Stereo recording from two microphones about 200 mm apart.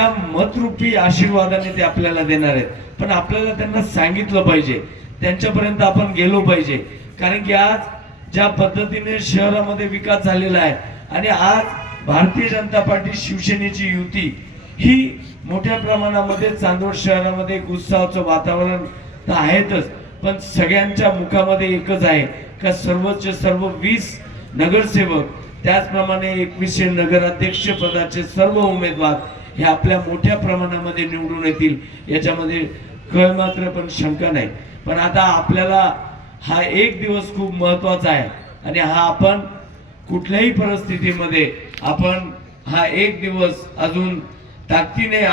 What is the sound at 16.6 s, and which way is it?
A man's voice, 65° left (ahead or behind).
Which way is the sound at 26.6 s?
60° left (ahead or behind).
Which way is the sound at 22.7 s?
60° left (ahead or behind).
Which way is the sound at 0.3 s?
65° left (ahead or behind).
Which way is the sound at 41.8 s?
15° right (ahead or behind).